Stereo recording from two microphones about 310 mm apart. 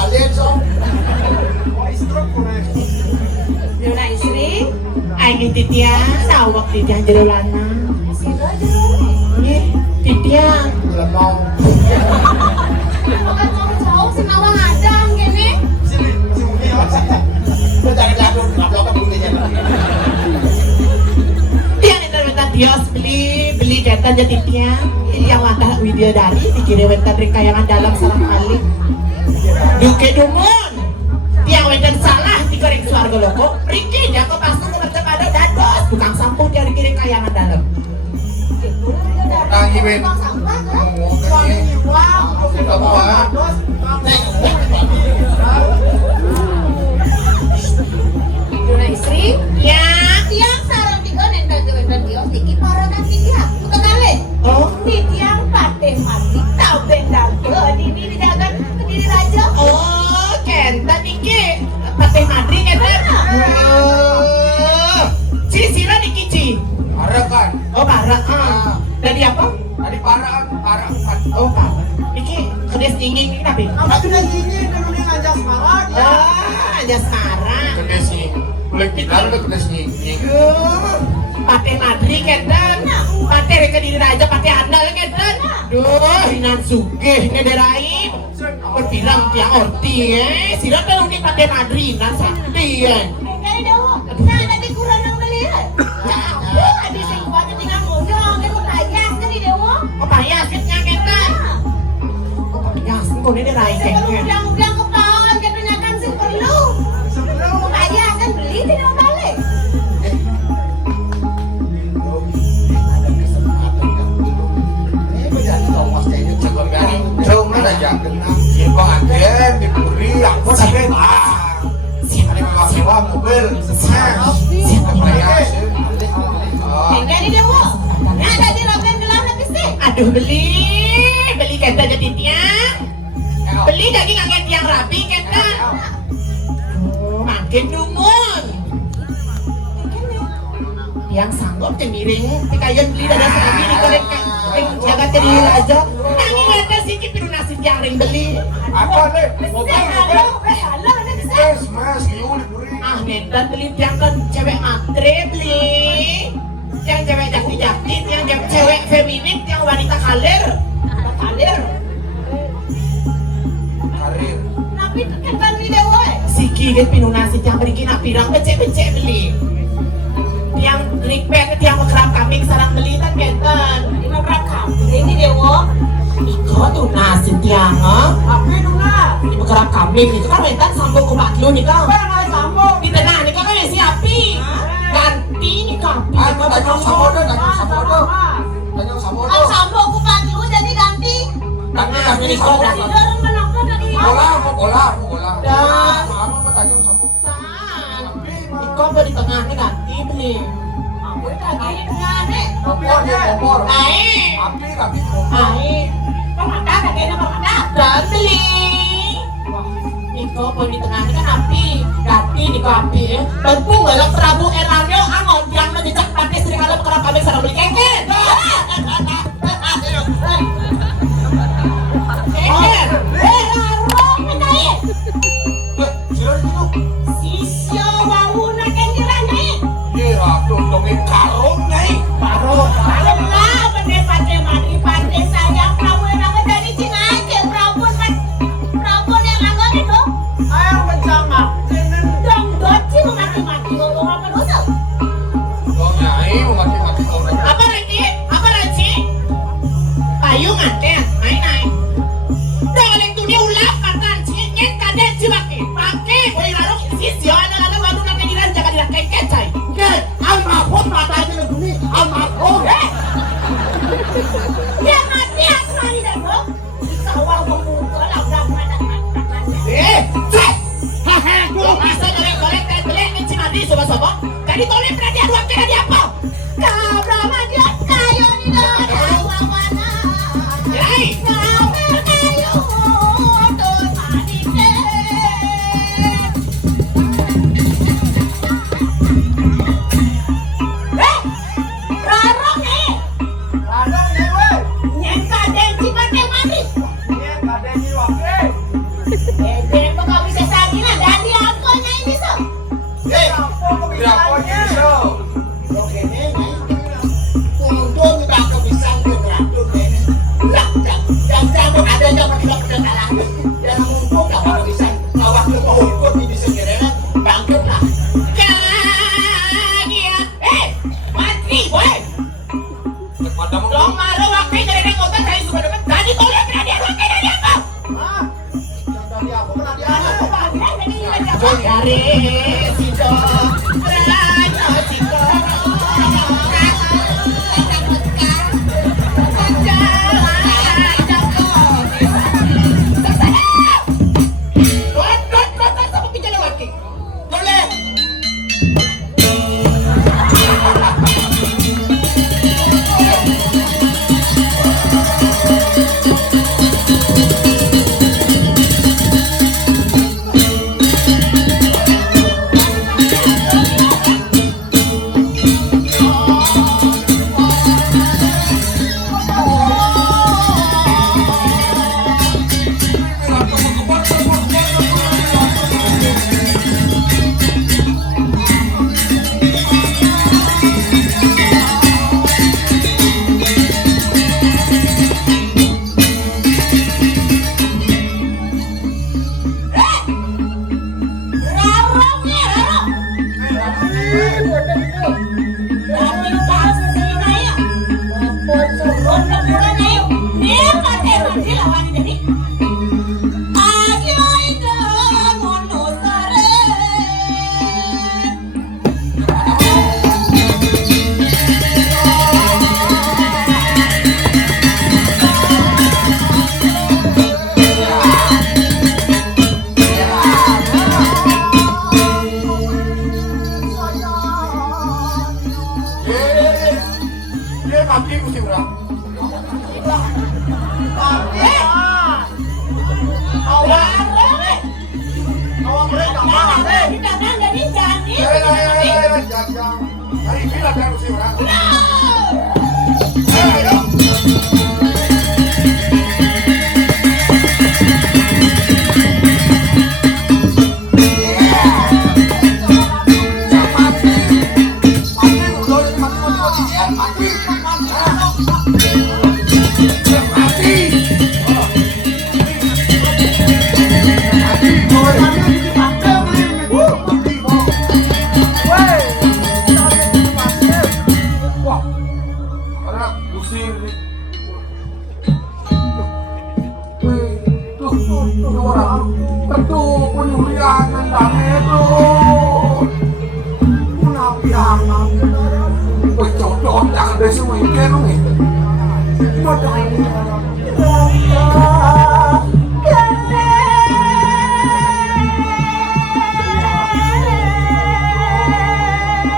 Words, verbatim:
Alexa. Maestro ko na. Yung na isri, ay ni Titya, sa awak Titya Jerolana. Sino Jerolana? Ni Titya. Lamaw. Bukan jauh-jauh, senawang adang gini. Sini, sini, sini. Lo jangan lalu, ngaplo ka dulu niya. Tiyan ito naman Diyos, beli, beli kaitan niya Titya. Yang mata video dari dikirim wetan rekayangan dalam salam kali. Duke dumon. Tiang wetan salah dikorek suarga loko. Riki dia kok pasang macam ada dados tukang sampah dia dikirim kayangan dalam. Tangi wen. Wow. Sudah buat. Duna istri? Ya, tiang sarang tiga nenda ke wetan dia dikit parakan tiga. Bukan kali. Oh, di tiang pateh mati tahu benda ke ini dijaga diri raja. Oh, kenta niki pateh mati kenta. Oh, sila niki ci. Parakan. Oh, parak. Ah. Dari apa? Dari parakan, parakan. Oh, parak. Niki kedes dingin ini tapi. Apa kedes dingin? Kalau ni ngajak semarang. Ah, ngajak semarang. Kedes dingin. Boleh kita ada kedes dingin. Pateh madri kenten, pateh reka diri raja, pateh andal kenten. Duh, hinan sugih ngederain. Berbilang dia orti eh. Sila kalau ni pateh madri hinan sakti eh. Kaya daw, nah nanti kurang nang melihat. Nah, habis yang kuatnya tinggal ngomong, kan payas kan dia daw. Oh payas katnya kenten. Oh payas, kau ni derai kenten. Kalau bilang-bilang kepala katanya kan seperlu. Seperlu payas kan beli tidak balik. Cuma aja kenal siapa agen diberi aku sampai ah siapa yang bawa mobil siapa bayar tinggal di dewa ada di rokan gelang habis deh aduh beli beli kata jadi tiang beli daging angin tiang rapi kata makin dumun tiang sanggup cemiring pikayan beli dada serabi dikorek jaga jadi raja nangis ada sikit piru nasi jaring beli apa nih mobil halo halo mas mas yul ah netan beli tiang kan cewek matre beli yang cewek jakti-jakti yang cewek feminin yang wanita kalir kalir karir tapi kan beli dewa sikit piru nasi yang berikin apirang becek-becek beli yang repair tiang kerap kambing sarang beli kan kenten kerap kambing ini dewa iko tunas tiang apa tunas ini kerap kambing itu kan mentan sambung ke baklu nih kan apa yang sambung di tengah nih kan isi api ganti nih kapi apa tanya sabodo tanya sabodo tanya sabodo sambung ke baklu jadi ganti ganti ganti nih kau bola mau bola mau bola apa mau tanya sambung iko di tengah nih ganti beli aku lagi di tengah nih kompor ya kompor air api api air pemada kagaknya pemada dan beli Niko pun di tengah ini kan api ganti Niko api berpung dalam Prabu Eranio angon yang menjejak pati sering ada kerap kambing sarang beli keket keket eh larong menjahit sisyo bau nak kenjiran naik iya dongeng karung naik karung karung lah bener pati mati pati sayang Prabu Eranio dari Cina aja Prabu Prabu yang anggon itu ayo mencamak nendang doci mati-mati ngomong apa dosa oh nyai mati-mati ngomong apa lagi apa lagi payung anten main naik dengan itu dia ulap katan nyet kadek cibaki pakai boleh lalu sisyo ada-ada baru nanti diran jaga diran keket cai ket almarhum matanya neguni almarhum eh dia mati asmani dan Ikaw ang mamutol, ang dapat ang nagtakan. Eh! Cek! Haha! Kung asa na lang ulit, ulit, ulit, si Madi, sumasabang. Ganito ulit na diyan, huwag ka na diyan po! Kabra madyan kayo nila, kawawa na. Yay! Kabra kayo, doon maligyan. Eh! Rarong eh! Rarong eh, wey! Nyen ka din, si Madi, Madi! Nyen ka din, si Madi! Eh, din mo kami sa sangin na, dali ako na ini so! Eh! Ako niya! Okay, eh! Tunggu kita kebisan bergerak eh! Lah, yang jangan ada yang bergerak kalah yang mumpung tak mau bisa awak ke hukum ini sendiri bangkitlah kagiat eh mati boy dong malu waktu dari kota saya sudah dapat tadi boleh berani aku dari apa ah yang dari aku berani aku berani dari situ raja situ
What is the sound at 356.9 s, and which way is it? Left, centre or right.
Music, centre.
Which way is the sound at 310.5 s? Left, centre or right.
Left.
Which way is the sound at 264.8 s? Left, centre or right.
Left.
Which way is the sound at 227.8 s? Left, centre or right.
Left.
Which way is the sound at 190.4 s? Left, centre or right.
Centre.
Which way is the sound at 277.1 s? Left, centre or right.
Left.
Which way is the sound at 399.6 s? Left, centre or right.
Centre.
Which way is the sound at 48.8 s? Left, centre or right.
Left.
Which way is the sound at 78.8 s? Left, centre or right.
Left.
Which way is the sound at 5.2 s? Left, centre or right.
Left.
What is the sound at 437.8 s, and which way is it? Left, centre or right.
Child singing, left.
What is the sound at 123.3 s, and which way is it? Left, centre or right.
Music, left.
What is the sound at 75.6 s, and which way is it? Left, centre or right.
Music, left.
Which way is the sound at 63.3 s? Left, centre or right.
Left.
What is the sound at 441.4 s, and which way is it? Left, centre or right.
Speech, left.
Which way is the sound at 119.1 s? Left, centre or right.
Left.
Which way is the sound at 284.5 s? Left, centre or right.
Left.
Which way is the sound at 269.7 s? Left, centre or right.
Left.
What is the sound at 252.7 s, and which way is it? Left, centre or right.
Music, left.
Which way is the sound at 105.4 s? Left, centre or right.
Left.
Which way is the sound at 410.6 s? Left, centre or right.
Left.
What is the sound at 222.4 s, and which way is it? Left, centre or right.
Music, centre.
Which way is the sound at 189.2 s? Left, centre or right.
Centre.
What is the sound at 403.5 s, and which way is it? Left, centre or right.
Music, centre.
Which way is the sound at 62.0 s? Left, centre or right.
Left.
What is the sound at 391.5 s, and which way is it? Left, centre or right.
Music, centre.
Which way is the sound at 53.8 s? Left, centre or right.
Left.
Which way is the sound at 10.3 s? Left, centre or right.
Left.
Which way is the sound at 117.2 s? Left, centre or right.
Left.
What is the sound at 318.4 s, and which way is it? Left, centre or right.
Music, left.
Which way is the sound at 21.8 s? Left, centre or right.
Left.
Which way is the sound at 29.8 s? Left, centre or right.
Left.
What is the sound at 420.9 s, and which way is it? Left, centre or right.
Music, centre.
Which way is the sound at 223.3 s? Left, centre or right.
Centre.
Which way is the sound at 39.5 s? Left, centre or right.
Left.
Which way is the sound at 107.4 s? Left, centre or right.
Left.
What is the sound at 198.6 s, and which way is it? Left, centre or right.
Speech, centre.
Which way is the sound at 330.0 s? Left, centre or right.
Left.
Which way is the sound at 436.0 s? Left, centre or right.
Left.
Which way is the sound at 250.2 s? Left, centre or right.
Left.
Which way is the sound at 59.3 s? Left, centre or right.
Left.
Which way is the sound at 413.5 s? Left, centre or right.
Centre.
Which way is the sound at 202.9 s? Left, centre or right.
Centre.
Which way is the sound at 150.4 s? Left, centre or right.
Left.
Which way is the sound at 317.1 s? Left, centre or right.
Centre.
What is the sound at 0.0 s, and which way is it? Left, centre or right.
Music, left.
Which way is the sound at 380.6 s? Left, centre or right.
Left.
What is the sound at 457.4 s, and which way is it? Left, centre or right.
Music, left.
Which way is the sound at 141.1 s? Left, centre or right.
Left.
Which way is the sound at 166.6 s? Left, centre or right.
Left.